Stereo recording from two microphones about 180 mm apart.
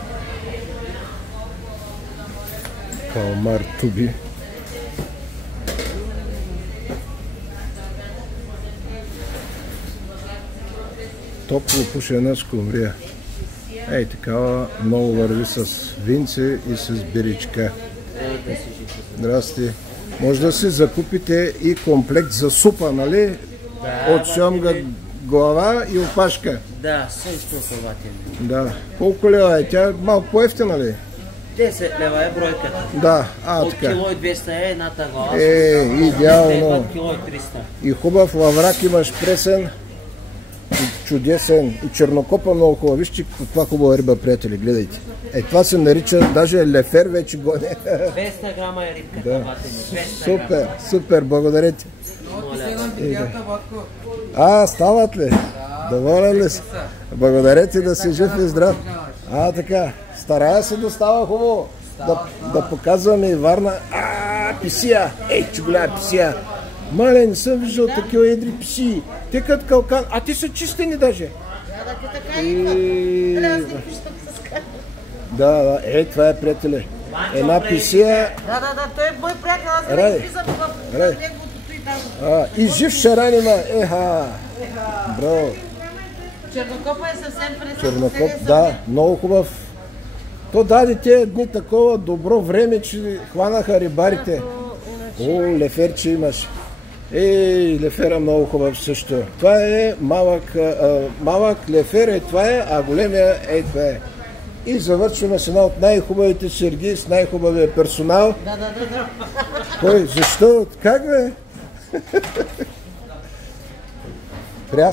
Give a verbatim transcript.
kao martubi. Топло пушенъчко, вие. Ей, такава много върви с винце и с биричка. Здрасти. Може да си закупите и комплект за супа, нали? Да. От шамга глава и опашка. Да, също това ти. Да. Колко лева е? Тя малко по-ефтина ли? десет лева е бройката. Да, а от така. От кило и двеста е едната глава. Е, идеално. Кило и триста. И хубав лаврак имаш пресен. И чудесен. И чернокопа много хубава. Вижте каква хубава риба, приятели, гледайте. Е, това се нарича, даже лефер вече гоне. двеста грама е рибката. Да. Супер, супер, благодаря ти. А, стават ли? Да. Доволен ли си? Благодаря ти, да си жив и здрав. А, така. Старая се да става хубаво. Да, да показваме и Варна. А, писия. Ей, че голяма писия. Мале, не съм виждал такива едри писии. Те като калкан. А те са чистени даже. И... Да, да. Ей, това е, приятели. Една писия. Да, да, да. Той е мой приятел. Аз да не излизам в неговото и там. И жив шаранина. Еха. Браво. Чернокопа е съвсем пресен. Чернокоп, да. Много хубав. То даде тези дни такова добро време, че хванаха рибарите. О, леферче имаш. Ей, лефера много хубав също. Това е малък, а, малък лефер, е това е, а големия е това е. И завършваме с една от най-хубавите сергии, с най-хубавия персонал. Да, да, да, да. Кой? Защо? Как бе?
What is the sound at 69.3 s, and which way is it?
A man's voice, 10° left (ahead or behind).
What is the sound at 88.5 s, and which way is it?
A man's voice, 15° left (ahead or behind).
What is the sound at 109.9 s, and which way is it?
Speech, 10° left (ahead or behind).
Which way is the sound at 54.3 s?
15° left (ahead or behind).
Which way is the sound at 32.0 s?
60° left (ahead or behind).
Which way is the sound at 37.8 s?
15° left (ahead or behind).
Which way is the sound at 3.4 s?
15° left (ahead or behind).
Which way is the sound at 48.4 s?
35° left (ahead or behind).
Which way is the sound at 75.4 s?
10° left (ahead or behind).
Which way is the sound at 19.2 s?
20° left (ahead or behind).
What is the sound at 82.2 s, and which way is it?
A man's voice, 15° left (ahead or behind).